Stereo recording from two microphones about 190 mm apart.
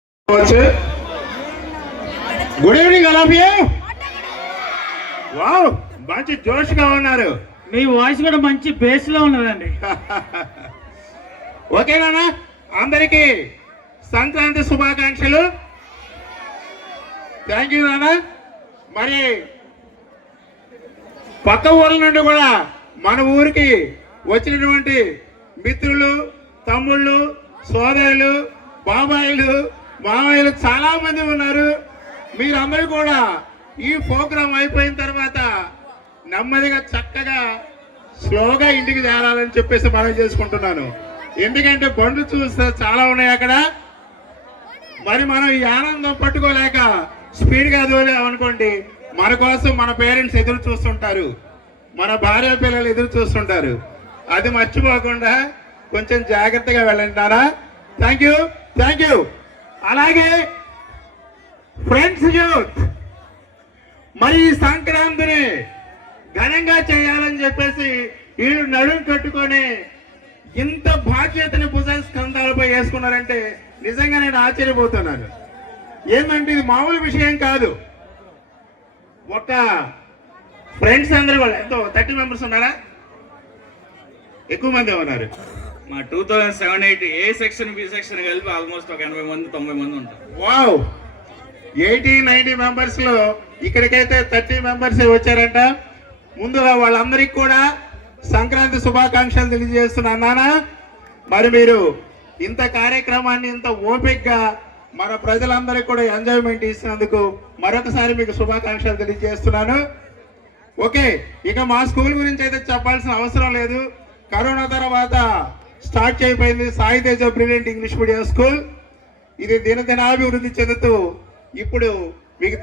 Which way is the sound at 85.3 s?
35° left (ahead or behind).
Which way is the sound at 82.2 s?
55° left (ahead or behind).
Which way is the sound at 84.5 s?
60° left (ahead or behind).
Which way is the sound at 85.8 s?
60° left (ahead or behind).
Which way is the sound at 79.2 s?
60° left (ahead or behind).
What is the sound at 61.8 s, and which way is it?
A man's voice, 60° left (ahead or behind).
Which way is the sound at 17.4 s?
55° left (ahead or behind).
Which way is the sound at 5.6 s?
55° left (ahead or behind).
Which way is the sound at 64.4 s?
60° left (ahead or behind).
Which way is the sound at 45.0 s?
55° left (ahead or behind).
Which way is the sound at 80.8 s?
50° left (ahead or behind).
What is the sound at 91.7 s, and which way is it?
A man's voice, 60° left (ahead or behind).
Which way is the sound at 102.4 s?
60° left (ahead or behind).